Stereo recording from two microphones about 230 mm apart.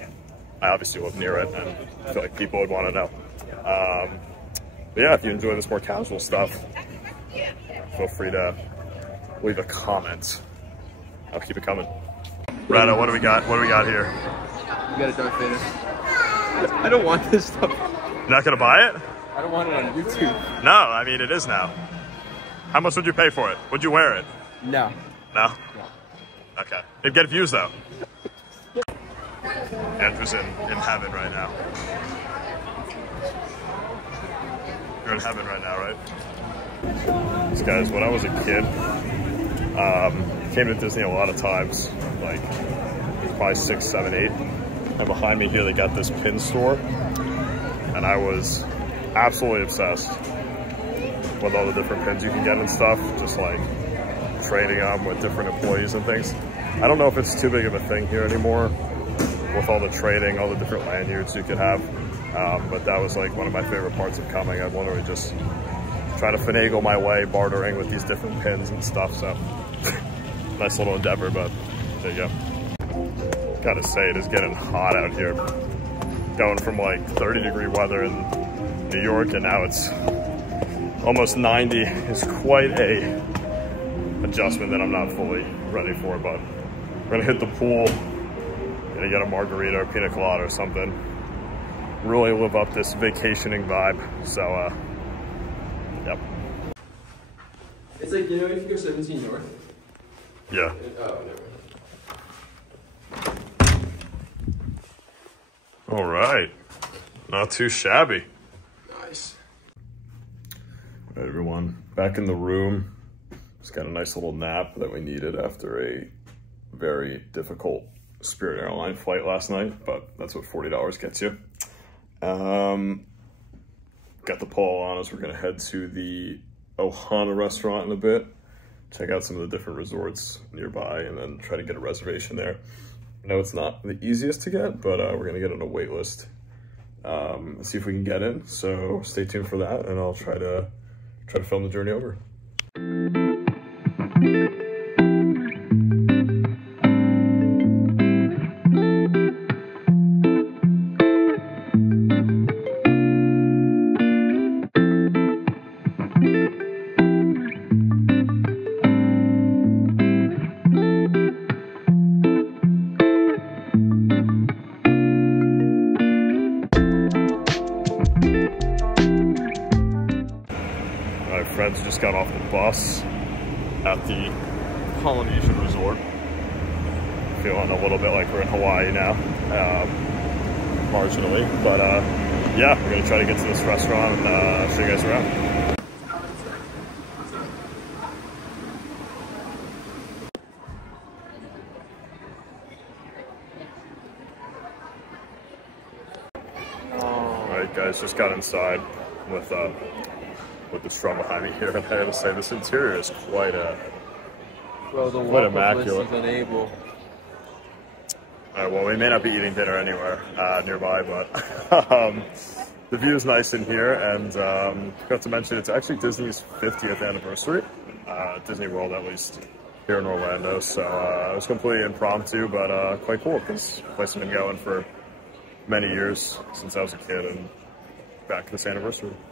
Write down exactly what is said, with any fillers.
I obviously live near it, and I feel like people would want to know. Um, but yeah, if you enjoy this more casual stuff, feel free to leave a comment. I'll keep it coming. Rado, what do we got? What do we got here? We got a Darth Vader. I don't want this stuff. You're not gonna buy it? I don't want it on YouTube. No, I mean it is now. How much would you pay for it? Would you wear it? No. No? No. Okay. It'd get views though. Andrew's in, in heaven right now. You're in heaven right now, right? These guys, when I was a kid, um, came to Disney a lot of times, like probably six, seven, eight. And behind me here, they got this pin store. And I was absolutely obsessed with all the different pins you can get and stuff, just like trading them with different employees and things. I don't know if it's too big of a thing here anymore with all the trading, all the different lanyards you could have. Um, but that was like one of my favorite parts of coming. I'd literally just try to finagle my way, bartering with these different pins and stuff. So nice little endeavor, but there you go. Gotta say, it is getting hot out here. Going from like thirty degree weather in New York, and now it's almost ninety. Is quite a adjustment that I'm not fully ready for, but we're gonna hit the pool, gonna get a margarita or pina colada or something. Really live up this vacationing vibe. So, uh, yep. It's like, you know, if you go seventeen north. Yeah. Oh, never. All right, not too shabby. Nice. All right, everyone, back in the room. Just got a nice little nap that we needed after a very difficult Spirit Airline flight last night, but that's what forty dollars gets you. Um, got the pole on us. We're gonna head to the Ohana restaurant in a bit, check out some of the different resorts nearby, and then try to get a reservation there. I know it's not the easiest to get, but uh, we're gonna get on a wait list um, and see if we can get in. So stay tuned for that, and I'll try to try to film the journey over. Friends just got off the bus at the Polynesian Resort. Feeling a little bit like we're in Hawaii now, um, marginally. But uh, yeah, we're gonna try to get to this restaurant and uh, show you guys around. All right, guys, just got inside with. Uh, with the strum behind me here, and I gotta say this interior is quite a well, the quite immaculate. Is unable. All right, well, we may not be eating dinner anywhere uh, nearby, but um, the view is nice in here, and um, forgot to mention it's actually Disney's fiftieth anniversary, uh, Disney World at least here in Orlando. So uh, it was completely impromptu, but uh, quite cool because the place has been going for many years since I was a kid, and back to this anniversary.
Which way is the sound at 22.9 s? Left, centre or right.
Centre.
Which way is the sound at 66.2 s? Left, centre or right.
Centre.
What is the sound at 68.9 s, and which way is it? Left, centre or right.
A man's voice, centre.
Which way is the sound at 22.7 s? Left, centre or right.
Centre.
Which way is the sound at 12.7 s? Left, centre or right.
Centre.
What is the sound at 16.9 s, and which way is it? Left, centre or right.
Speech, centre.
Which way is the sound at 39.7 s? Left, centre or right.
Centre.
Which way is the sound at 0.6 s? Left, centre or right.
Centre.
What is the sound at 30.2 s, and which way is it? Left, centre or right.
Speech, centre.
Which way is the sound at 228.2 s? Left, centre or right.
Centre.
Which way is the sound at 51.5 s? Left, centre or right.
Centre.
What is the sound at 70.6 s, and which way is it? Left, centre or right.
A man's voice, centre.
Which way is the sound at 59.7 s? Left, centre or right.
Centre.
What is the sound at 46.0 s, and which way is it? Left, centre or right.
Speech, right.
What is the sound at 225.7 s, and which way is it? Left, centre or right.
Speech, centre.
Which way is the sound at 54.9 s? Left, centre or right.
Centre.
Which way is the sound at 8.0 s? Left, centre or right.
Centre.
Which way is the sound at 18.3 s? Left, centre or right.
Centre.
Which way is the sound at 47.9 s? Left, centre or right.
Centre.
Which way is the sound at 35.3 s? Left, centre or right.
Centre.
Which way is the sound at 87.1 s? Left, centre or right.
Centre.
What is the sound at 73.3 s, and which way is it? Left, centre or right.
A man's voice, centre.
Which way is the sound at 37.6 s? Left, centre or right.
Centre.